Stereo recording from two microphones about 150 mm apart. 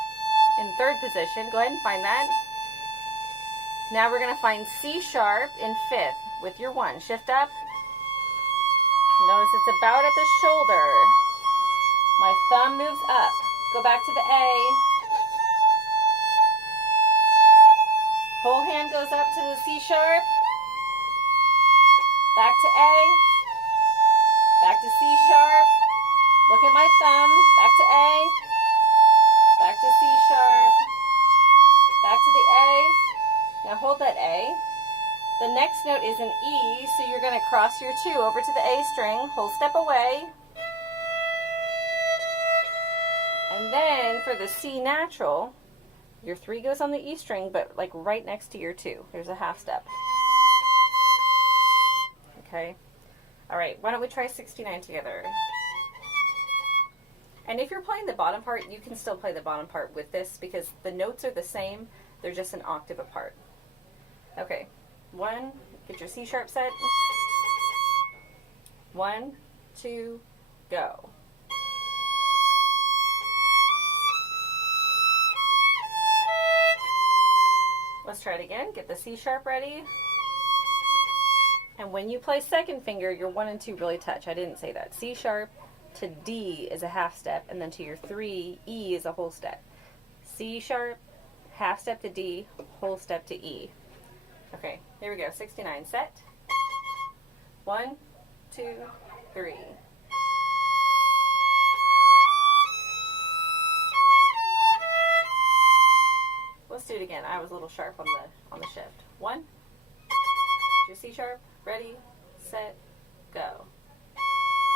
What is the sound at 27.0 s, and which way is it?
Siren, 35° right (ahead or behind).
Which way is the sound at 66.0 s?
20° right (ahead or behind).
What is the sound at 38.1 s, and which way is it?
Speech, 15° right (ahead or behind).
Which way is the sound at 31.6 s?
30° right (ahead or behind).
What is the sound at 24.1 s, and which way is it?
Siren, 25° right (ahead or behind).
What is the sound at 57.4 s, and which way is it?
A woman's voice, 10° right (ahead or behind).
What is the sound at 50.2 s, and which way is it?
Music, 20° right (ahead or behind).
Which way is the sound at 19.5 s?
30° right (ahead or behind).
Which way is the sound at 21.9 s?
30° right (ahead or behind).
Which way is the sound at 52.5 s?
15° right (ahead or behind).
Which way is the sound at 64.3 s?
10° right (ahead or behind).